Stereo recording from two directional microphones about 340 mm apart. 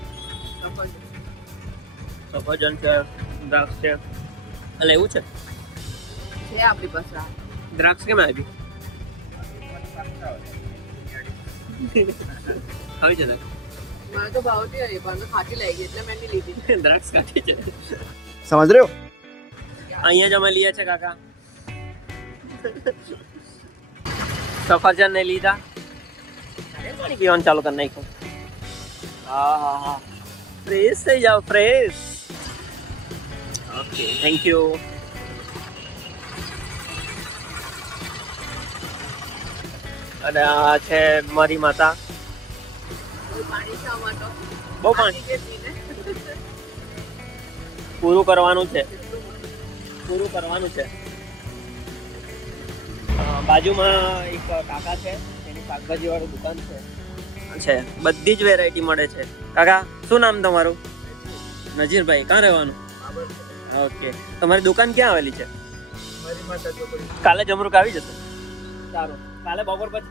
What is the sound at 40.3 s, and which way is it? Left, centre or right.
Speech, centre.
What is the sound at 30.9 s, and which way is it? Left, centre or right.
Speech, centre.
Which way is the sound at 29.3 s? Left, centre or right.
Centre.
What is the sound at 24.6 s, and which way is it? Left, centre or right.
Speech, centre.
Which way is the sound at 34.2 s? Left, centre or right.
Centre.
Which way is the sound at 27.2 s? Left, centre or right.
Centre.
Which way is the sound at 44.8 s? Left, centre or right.
Centre.